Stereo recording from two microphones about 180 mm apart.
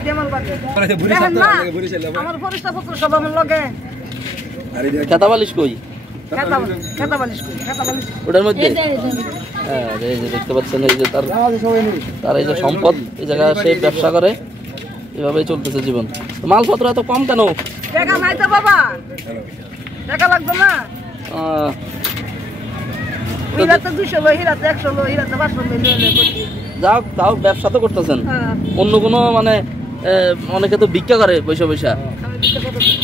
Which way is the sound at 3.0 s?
10° right (ahead or behind).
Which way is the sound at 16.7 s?
5° right (ahead or behind).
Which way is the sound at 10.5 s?
Centre (ahead or behind).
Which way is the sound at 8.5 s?
35° right (ahead or behind).